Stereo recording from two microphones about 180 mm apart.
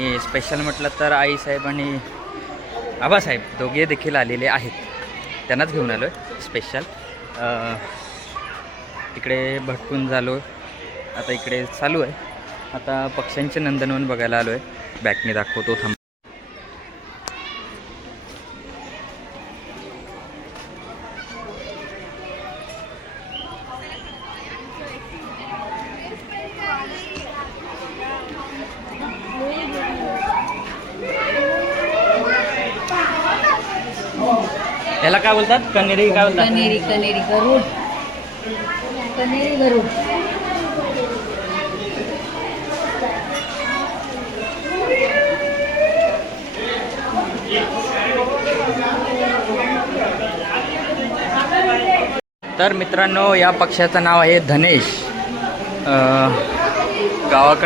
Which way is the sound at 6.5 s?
Centre (ahead or behind).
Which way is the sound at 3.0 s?
5° left (ahead or behind).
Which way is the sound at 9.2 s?
5° left (ahead or behind).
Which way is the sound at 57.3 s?
5° right (ahead or behind).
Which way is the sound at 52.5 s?
5° left (ahead or behind).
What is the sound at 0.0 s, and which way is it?
Speech, 5° right (ahead or behind).